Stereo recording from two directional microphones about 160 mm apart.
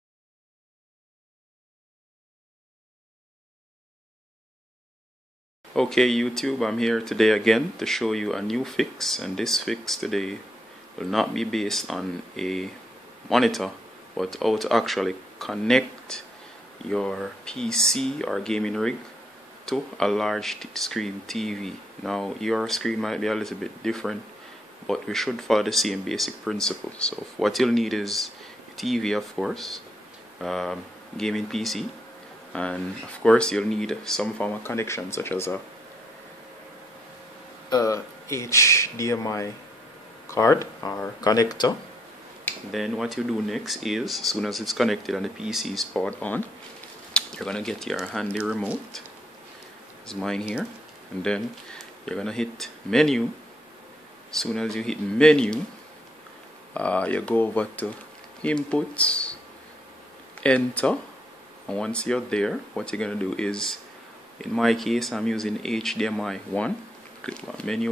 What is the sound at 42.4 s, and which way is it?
Speech, centre (ahead or behind).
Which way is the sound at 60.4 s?
5° left (ahead or behind).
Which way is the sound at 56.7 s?
10° left (ahead or behind).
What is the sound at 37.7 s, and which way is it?
Speech, 20° left (ahead or behind).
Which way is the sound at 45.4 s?
Centre (ahead or behind).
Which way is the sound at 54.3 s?
5° left (ahead or behind).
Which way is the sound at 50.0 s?
5° left (ahead or behind).